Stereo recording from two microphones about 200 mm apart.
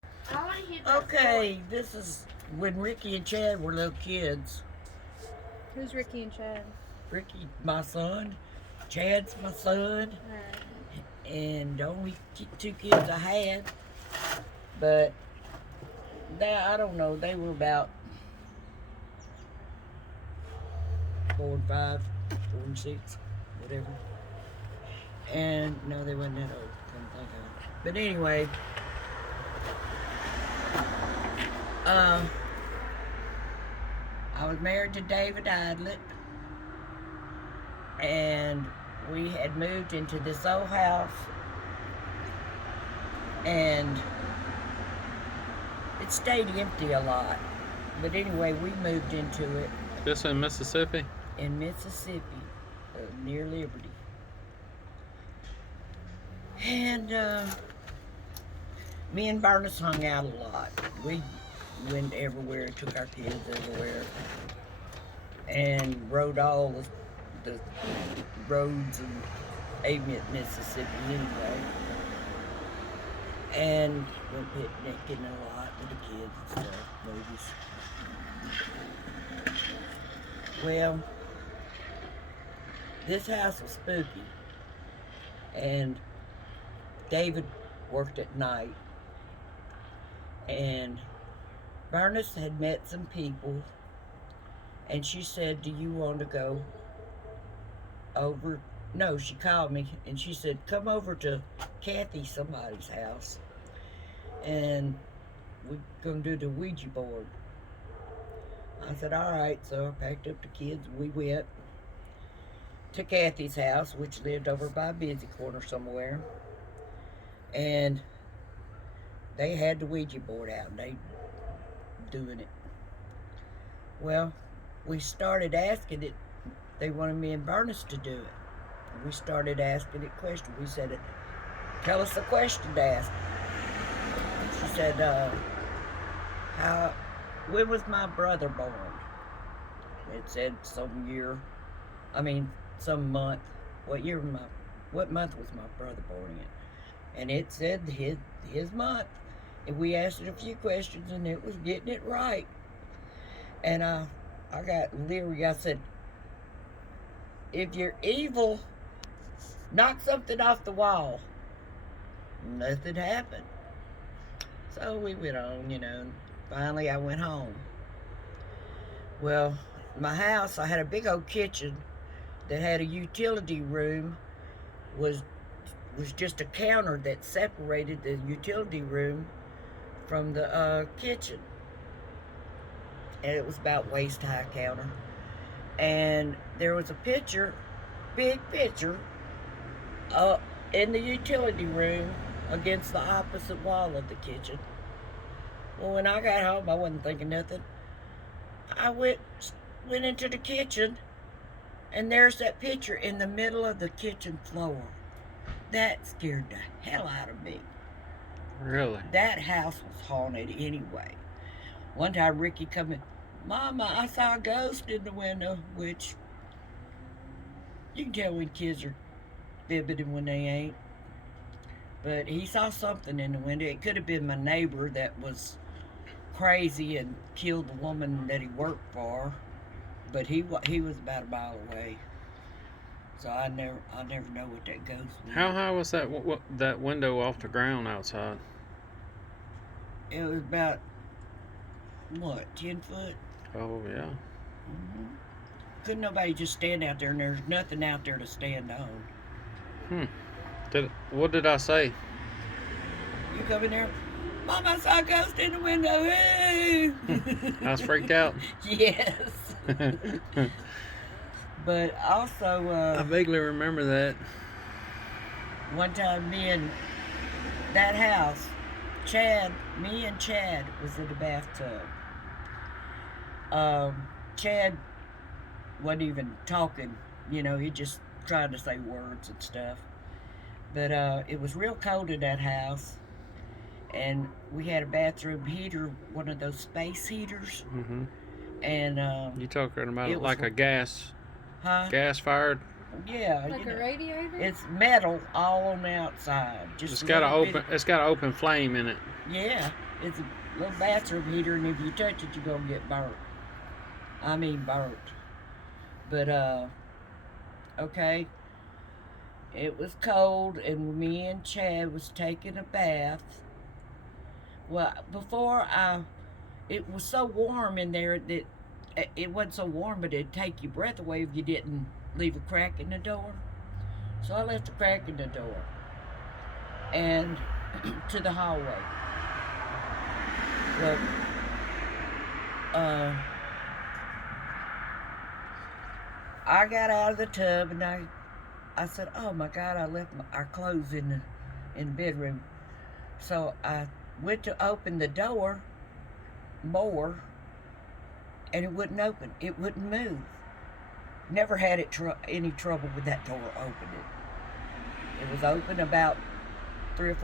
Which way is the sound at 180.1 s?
55° right (ahead or behind).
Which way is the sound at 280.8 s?
30° right (ahead or behind).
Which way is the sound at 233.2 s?
30° right (ahead or behind).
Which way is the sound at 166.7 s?
Centre (ahead or behind).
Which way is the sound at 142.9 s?
30° right (ahead or behind).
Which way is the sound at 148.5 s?
30° right (ahead or behind).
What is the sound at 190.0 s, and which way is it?
Speech, 30° right (ahead or behind).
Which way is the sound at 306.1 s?
30° right (ahead or behind).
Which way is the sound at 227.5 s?
35° right (ahead or behind).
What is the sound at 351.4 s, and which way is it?
Speech, 30° right (ahead or behind).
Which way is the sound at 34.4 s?
50° right (ahead or behind).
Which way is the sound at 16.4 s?
30° right (ahead or behind).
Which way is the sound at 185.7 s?
10° right (ahead or behind).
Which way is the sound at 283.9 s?
35° right (ahead or behind).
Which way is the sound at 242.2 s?
30° right (ahead or behind).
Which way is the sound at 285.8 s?
30° right (ahead or behind).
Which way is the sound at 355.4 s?
30° right (ahead or behind).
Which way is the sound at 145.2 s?
55° right (ahead or behind).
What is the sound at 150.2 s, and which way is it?
Speech, 55° right (ahead or behind).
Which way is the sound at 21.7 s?
30° right (ahead or behind).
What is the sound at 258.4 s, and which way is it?
Speech, 30° right (ahead or behind).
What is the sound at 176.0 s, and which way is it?
Speech, 55° right (ahead or behind).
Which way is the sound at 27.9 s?
35° right (ahead or behind).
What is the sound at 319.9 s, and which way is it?
Speech, 30° right (ahead or behind).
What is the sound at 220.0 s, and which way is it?
Speech, 35° right (ahead or behind).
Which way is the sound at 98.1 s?
35° right (ahead or behind).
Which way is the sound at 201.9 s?
30° right (ahead or behind).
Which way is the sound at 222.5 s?
30° right (ahead or behind).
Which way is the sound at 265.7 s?
35° right (ahead or behind).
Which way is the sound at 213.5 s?
30° right (ahead or behind).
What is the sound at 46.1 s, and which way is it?
Speech, 30° right (ahead or behind).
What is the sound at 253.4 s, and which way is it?
Speech, 30° right (ahead or behind).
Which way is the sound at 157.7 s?
30° right (ahead or behind).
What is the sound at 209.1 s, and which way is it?
Speech, 30° right (ahead or behind).